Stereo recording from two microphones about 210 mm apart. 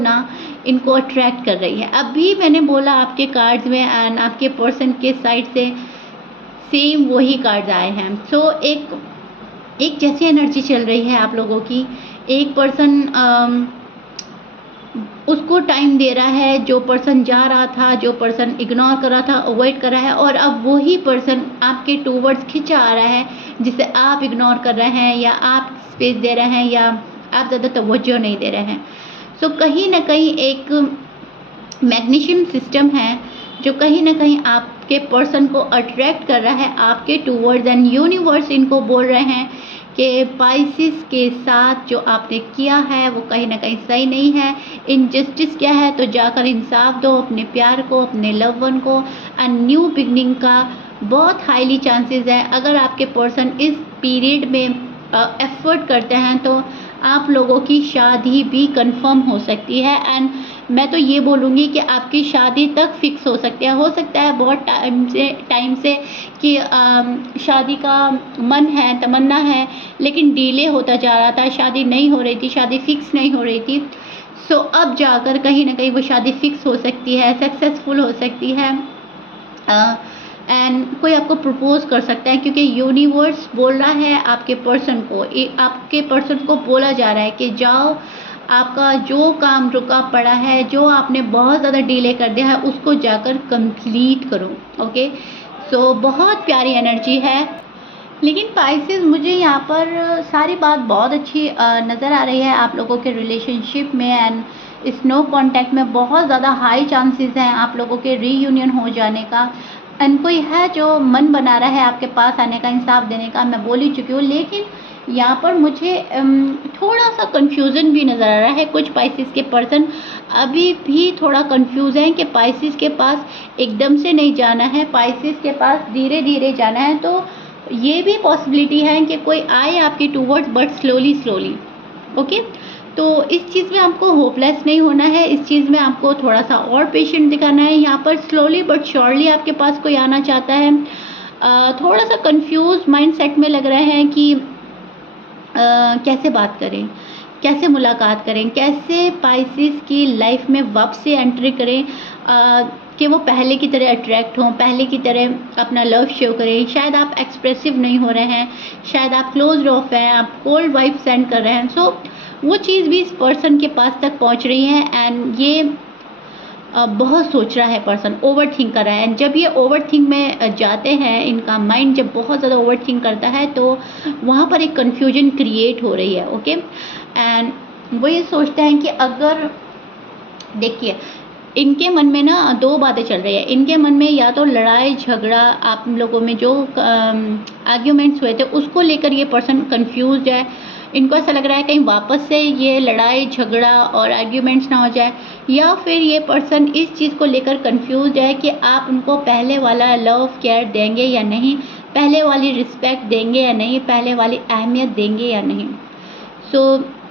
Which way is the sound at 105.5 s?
45° right (ahead or behind).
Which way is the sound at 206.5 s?
30° right (ahead or behind).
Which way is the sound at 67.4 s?
25° right (ahead or behind).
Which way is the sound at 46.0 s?
35° right (ahead or behind).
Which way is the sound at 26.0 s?
35° right (ahead or behind).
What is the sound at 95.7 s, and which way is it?
A woman's voice, 40° right (ahead or behind).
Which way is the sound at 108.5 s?
45° right (ahead or behind).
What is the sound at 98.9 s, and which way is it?
A woman's voice, 40° right (ahead or behind).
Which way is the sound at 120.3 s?
30° right (ahead or behind).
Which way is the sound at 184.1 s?
30° right (ahead or behind).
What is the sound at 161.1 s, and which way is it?
A woman's voice, 35° right (ahead or behind).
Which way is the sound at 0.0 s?
35° right (ahead or behind).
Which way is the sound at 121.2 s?
30° right (ahead or behind).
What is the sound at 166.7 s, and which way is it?
A woman's voice, 35° right (ahead or behind).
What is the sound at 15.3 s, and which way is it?
A woman's voice, 35° right (ahead or behind).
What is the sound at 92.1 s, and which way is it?
A woman's voice, 40° right (ahead or behind).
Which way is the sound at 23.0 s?
35° right (ahead or behind).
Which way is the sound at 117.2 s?
35° right (ahead or behind).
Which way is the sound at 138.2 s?
35° right (ahead or behind).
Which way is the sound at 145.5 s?
30° right (ahead or behind).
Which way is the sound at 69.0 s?
30° right (ahead or behind).